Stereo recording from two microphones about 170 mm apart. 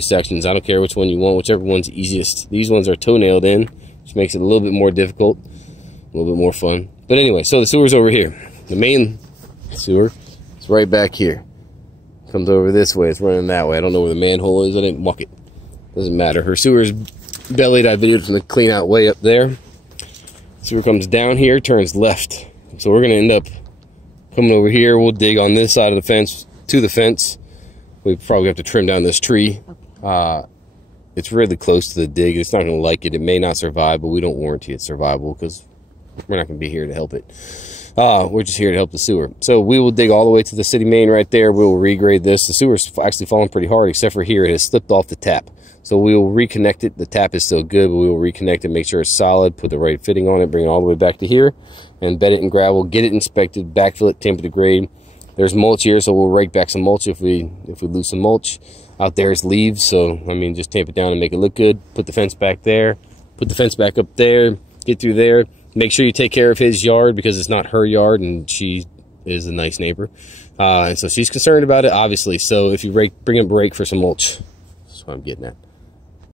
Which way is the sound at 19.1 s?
30° left (ahead or behind).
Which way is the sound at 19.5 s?
45° left (ahead or behind).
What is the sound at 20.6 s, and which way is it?
Speech, 40° left (ahead or behind).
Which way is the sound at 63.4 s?
30° left (ahead or behind).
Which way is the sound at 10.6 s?
25° left (ahead or behind).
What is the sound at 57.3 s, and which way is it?
Speech, 40° left (ahead or behind).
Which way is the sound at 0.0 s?
35° left (ahead or behind).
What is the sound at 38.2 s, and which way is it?
Speech, 45° left (ahead or behind).